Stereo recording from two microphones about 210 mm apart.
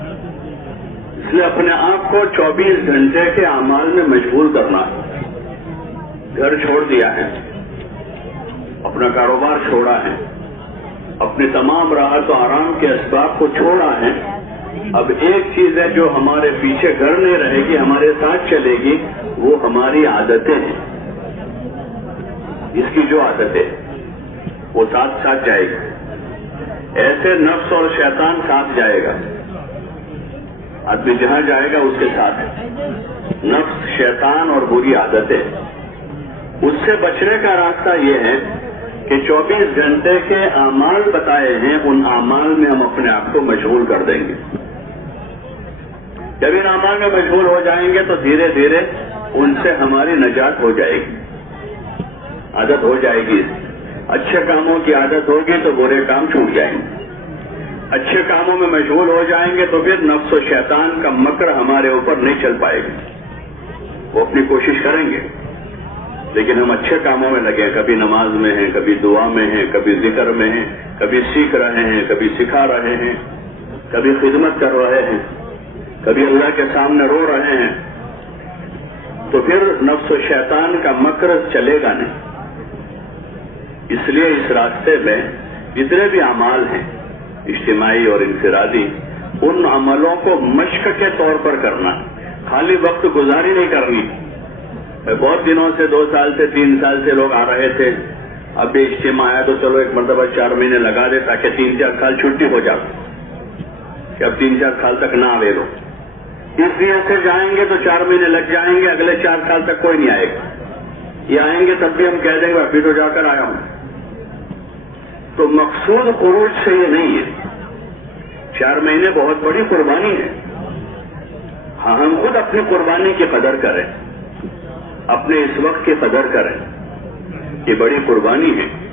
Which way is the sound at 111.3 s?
55° left (ahead or behind).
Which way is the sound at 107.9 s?
55° left (ahead or behind).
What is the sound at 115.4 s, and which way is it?
A man's voice, 50° left (ahead or behind).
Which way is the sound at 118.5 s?
55° left (ahead or behind).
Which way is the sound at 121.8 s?
55° left (ahead or behind).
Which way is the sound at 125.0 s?
55° left (ahead or behind).